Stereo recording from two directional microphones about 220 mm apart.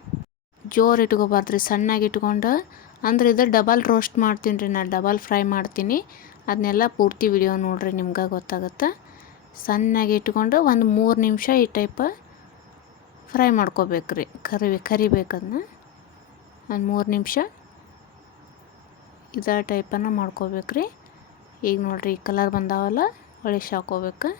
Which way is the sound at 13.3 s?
40° left (ahead or behind).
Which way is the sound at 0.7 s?
40° left (ahead or behind).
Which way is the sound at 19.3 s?
40° left (ahead or behind).